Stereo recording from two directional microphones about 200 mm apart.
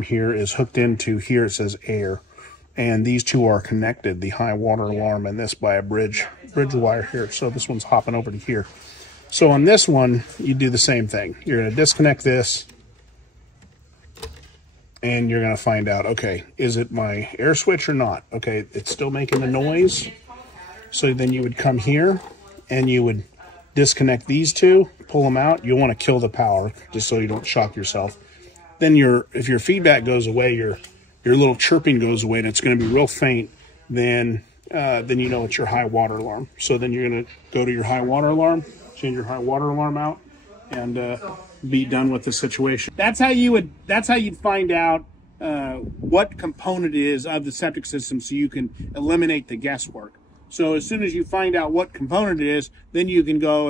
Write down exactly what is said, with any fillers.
here is hooked into here. It says air, and these two are connected, the high water alarm and this, by a bridge bridge wire here. So this one's hopping over to here. So on this one, you do the same thing. You're going to disconnect this, and you're going to find out, okay, is it my air switch or not? Okay, it's still making the noise. So then you would come here and you would disconnect these two, pull them out. You'll want to kill the power just so you don't shock yourself. Then your if your feedback goes away, your your little chirping goes away, and it's going to be real faint. Then uh, then you know it's your high water alarm. So then you're going to go to your high water alarm, change your high water alarm out, and uh, be done with the situation. That's how you would. That's how you'd find out uh, what component it is of the septic system, so you can eliminate the guesswork. So as soon as you find out what component it is, then you can go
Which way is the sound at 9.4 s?
60° left (ahead or behind).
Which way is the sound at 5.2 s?
60° left (ahead or behind).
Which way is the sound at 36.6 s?
55° left (ahead or behind).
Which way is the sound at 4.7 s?
40° left (ahead or behind).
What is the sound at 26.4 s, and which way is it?
Speech, 35° left (ahead or behind).